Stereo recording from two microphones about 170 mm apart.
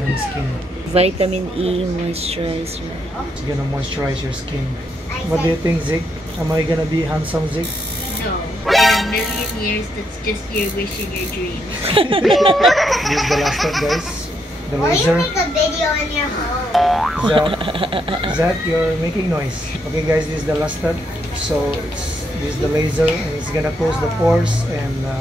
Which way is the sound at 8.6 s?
Centre (ahead or behind).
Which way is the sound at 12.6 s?
Centre (ahead or behind).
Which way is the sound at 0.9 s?
40° right (ahead or behind).